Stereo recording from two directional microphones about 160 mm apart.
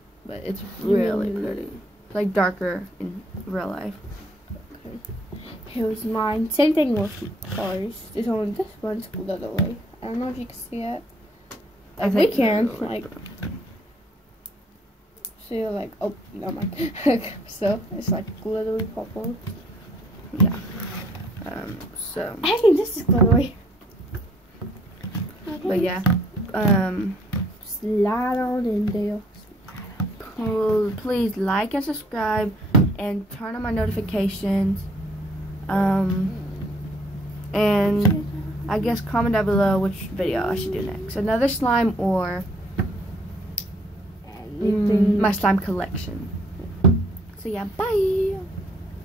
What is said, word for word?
but it's really mm. pretty. It's like darker in real life. Okay. Here's mine. Same thing with colors. There's only this one's the other way. I don't know if you can see it. I we can like. So you're like, oh, no, mind. So it's like glittery purple. Yeah. Um. So. I think this is glittery. Okay. But yeah. Um. Slide on in there. Please like and subscribe and turn on my notifications. Um. And I guess comment down below which video I should do next. Another slime or mm, my slime collection. So yeah, bye.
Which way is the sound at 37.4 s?
Centre (ahead or behind).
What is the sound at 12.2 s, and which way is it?
Speech, 40° left (ahead or behind).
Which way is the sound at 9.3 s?
35° left (ahead or behind).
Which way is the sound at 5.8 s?
30° left (ahead or behind).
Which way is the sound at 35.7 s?
5° left (ahead or behind).